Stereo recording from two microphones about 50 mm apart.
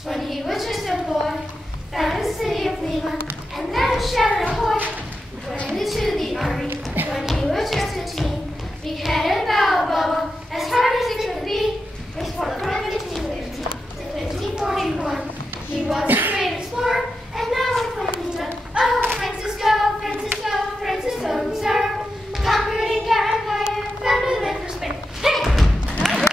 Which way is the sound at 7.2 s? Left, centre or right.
Centre.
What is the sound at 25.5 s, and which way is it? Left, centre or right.
Thump, centre.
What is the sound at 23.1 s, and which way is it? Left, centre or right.
Child singing, centre.